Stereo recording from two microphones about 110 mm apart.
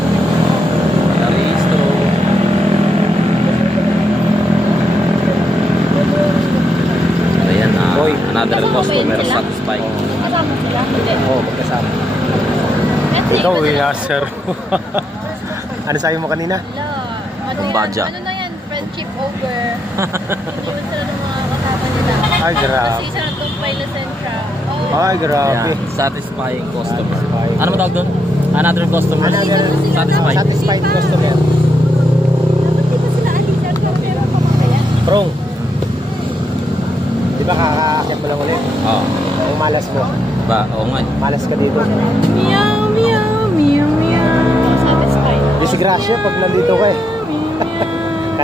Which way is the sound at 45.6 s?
35° right (ahead or behind).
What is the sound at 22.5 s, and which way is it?
Speech, 30° right (ahead or behind).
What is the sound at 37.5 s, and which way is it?
Vehicle, 40° right (ahead or behind).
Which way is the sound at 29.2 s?
35° right (ahead or behind).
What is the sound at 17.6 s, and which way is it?
Speech, 30° right (ahead or behind).